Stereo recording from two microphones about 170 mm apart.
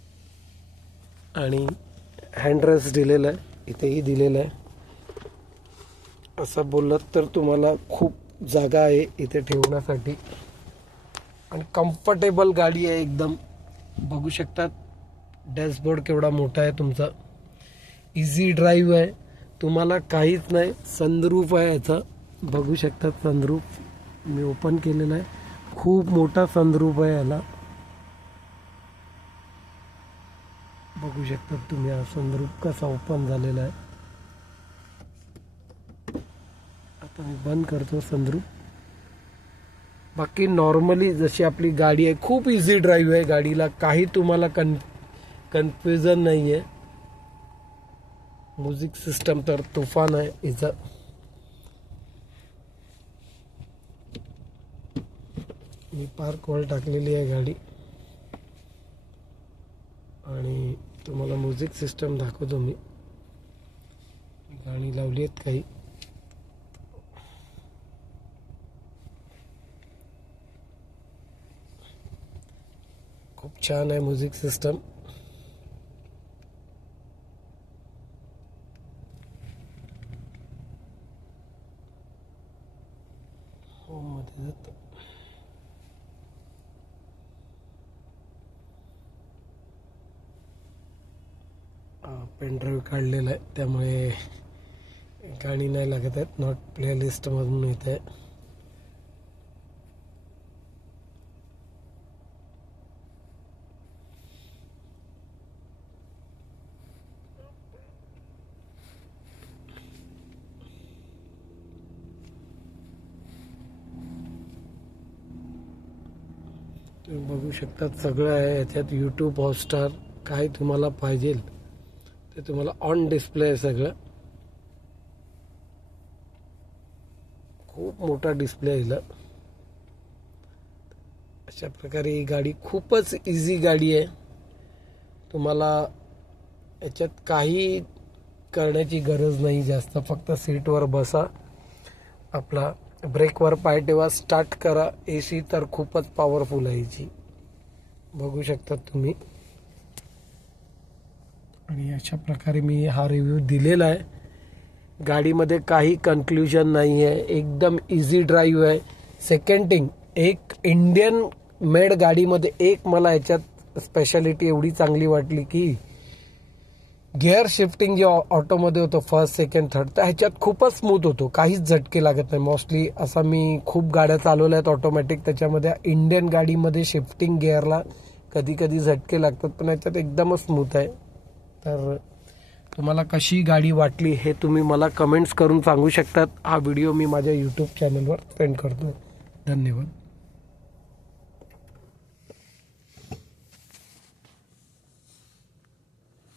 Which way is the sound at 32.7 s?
Centre (ahead or behind).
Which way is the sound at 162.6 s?
10° right (ahead or behind).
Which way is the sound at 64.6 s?
30° right (ahead or behind).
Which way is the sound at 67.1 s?
20° right (ahead or behind).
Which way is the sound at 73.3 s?
20° right (ahead or behind).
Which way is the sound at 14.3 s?
Centre (ahead or behind).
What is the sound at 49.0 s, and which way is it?
Speech, 35° right (ahead or behind).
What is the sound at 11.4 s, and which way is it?
Speech, 30° right (ahead or behind).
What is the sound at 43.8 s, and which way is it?
Speech, 25° right (ahead or behind).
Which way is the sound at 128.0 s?
20° right (ahead or behind).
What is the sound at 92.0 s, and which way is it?
Speech, 15° right (ahead or behind).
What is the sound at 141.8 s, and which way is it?
Speech, 15° right (ahead or behind).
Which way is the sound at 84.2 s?
20° right (ahead or behind).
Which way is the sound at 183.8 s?
10° right (ahead or behind).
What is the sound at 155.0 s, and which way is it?
Speech, 10° right (ahead or behind).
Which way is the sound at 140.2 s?
10° right (ahead or behind).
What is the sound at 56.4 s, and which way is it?
Speech, 20° right (ahead or behind).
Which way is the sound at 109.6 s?
35° right (ahead or behind).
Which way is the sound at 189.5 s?
10° right (ahead or behind).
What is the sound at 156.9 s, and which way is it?
Speech, 25° right (ahead or behind).